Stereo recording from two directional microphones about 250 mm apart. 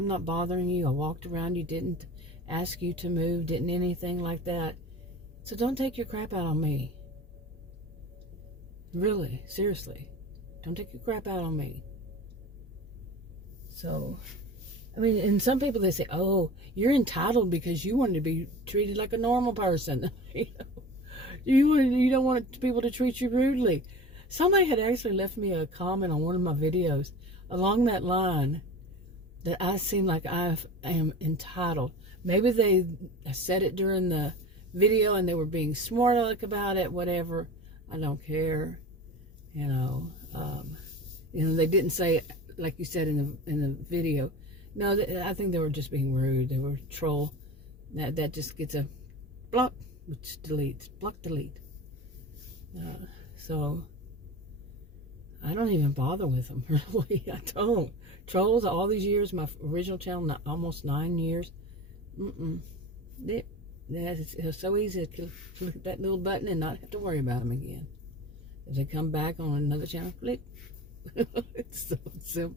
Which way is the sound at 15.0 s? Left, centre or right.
Right.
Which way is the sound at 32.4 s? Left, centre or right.
Right.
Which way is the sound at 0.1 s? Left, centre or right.
Right.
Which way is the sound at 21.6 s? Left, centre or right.
Centre.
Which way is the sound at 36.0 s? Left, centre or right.
Right.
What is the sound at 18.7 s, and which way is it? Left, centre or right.
Speech, centre.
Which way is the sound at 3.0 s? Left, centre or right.
Right.